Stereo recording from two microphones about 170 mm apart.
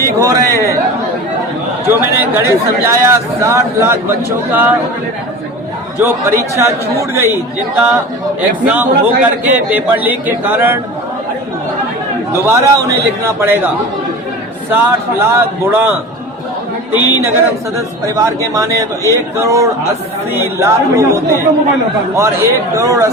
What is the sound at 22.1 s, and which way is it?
A man's voice, 15° right (ahead or behind).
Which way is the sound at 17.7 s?
20° right (ahead or behind).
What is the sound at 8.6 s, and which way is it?
A man's voice, 10° right (ahead or behind).